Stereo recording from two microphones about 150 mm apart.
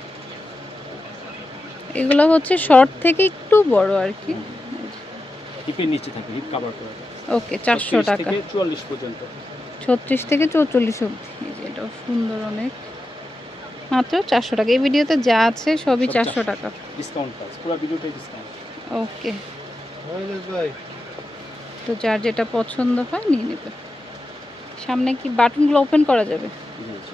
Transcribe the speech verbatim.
এগুলো হচ্ছে শর্ট থেকে একটু বড় আর কি, হিপের নিচে থাকে, হিপ কভার করা। ওকে, চারশো টাকা থেকে চুয়াল্লিশ পর্যন্ত, ছত্রিশ থেকে চৌচল্লিশ অবধি। এই যে এটা সুন্দর অনেক, মাত্র চারশো টাকা। এই ভিডিওতে যা আছে সবই চারশো টাকা, ডিসকাউন্ট প্রাইস, পুরো ভিডিওটাই ডিসকাউন্ট। ওকে ভাই, তো যার যেটা পছন্দ হয় নিয়ে নেবে। সামনে কি বাটনগুলো ওপেন করা যাবে?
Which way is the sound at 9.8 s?
15° left (ahead or behind).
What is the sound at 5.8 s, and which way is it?
Speech, 40° left (ahead or behind).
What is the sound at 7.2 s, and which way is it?
Speech, 5° left (ahead or behind).